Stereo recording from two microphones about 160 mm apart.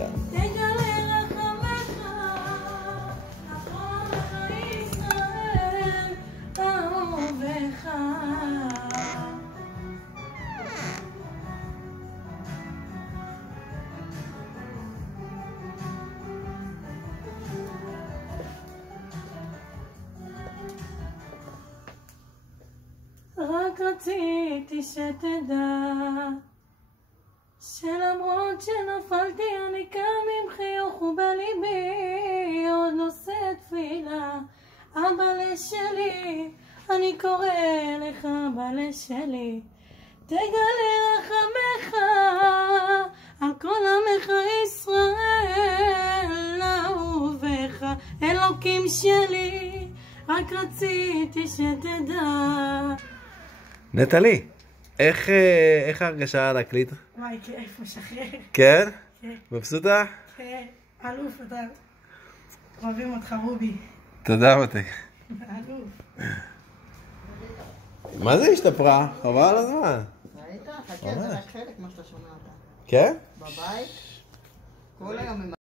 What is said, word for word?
רק רציתי שתדע שלמרות שנפלתי אני קם עם חיוך ובליבי עוד נושא תפילה. אבא שלי, אני קורא לך אבא שלי, תגלה רחמך על כל עמך ישראל אהובך. אלוקים שלי, רק רציתי שתדע. נטלי, איך, איך ההרגשה להקליט? וואי, כיף, משחרר. כן? כן. מבסוטה? כן, אלוף, אתה... אוהבים אותך רובי. תודה מתי. אלוף. מה זה השתפרה? חבל על הזמן. ראית? חכה, זה רק חלק מה שאתה שומע אותה. כן? בבית? כל היום...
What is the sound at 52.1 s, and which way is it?
Speech, 10° left (ahead or behind).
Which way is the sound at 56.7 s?
15° left (ahead or behind).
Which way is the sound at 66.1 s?
15° left (ahead or behind).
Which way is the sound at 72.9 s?
55° left (ahead or behind).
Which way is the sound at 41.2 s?
Centre (ahead or behind).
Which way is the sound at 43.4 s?
5° left (ahead or behind).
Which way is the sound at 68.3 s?
75° left (ahead or behind).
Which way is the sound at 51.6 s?
30° left (ahead or behind).